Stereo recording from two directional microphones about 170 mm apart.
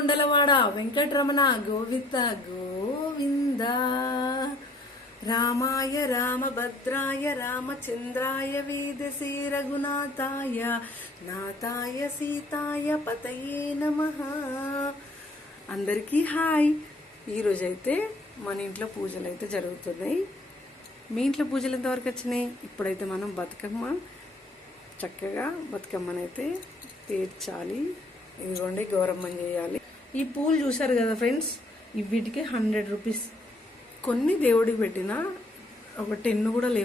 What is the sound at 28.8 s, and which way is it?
A woman's voice, 10° left (ahead or behind).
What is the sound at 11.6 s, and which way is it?
Music, 20° left (ahead or behind).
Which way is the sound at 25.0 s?
10° left (ahead or behind).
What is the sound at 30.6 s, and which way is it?
Speech, 5° left (ahead or behind).